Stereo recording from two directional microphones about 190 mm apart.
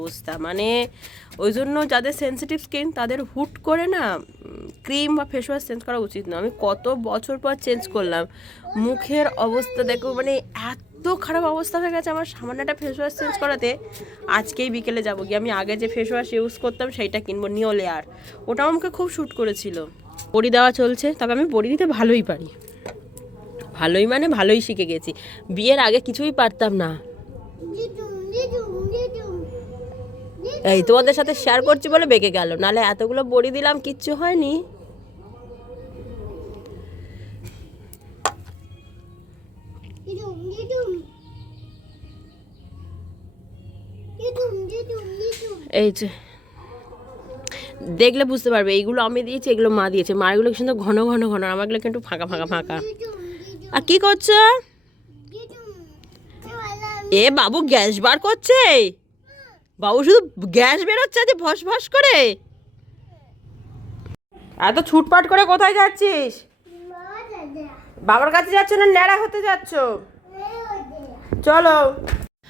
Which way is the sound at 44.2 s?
40° right (ahead or behind).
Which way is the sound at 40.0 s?
40° right (ahead or behind).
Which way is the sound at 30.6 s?
15° left (ahead or behind).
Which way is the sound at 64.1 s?
Centre (ahead or behind).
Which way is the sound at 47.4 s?
Centre (ahead or behind).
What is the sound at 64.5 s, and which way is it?
A woman's voice, 15° left (ahead or behind).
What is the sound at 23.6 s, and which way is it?
Speech, centre (ahead or behind).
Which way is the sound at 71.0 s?
15° left (ahead or behind).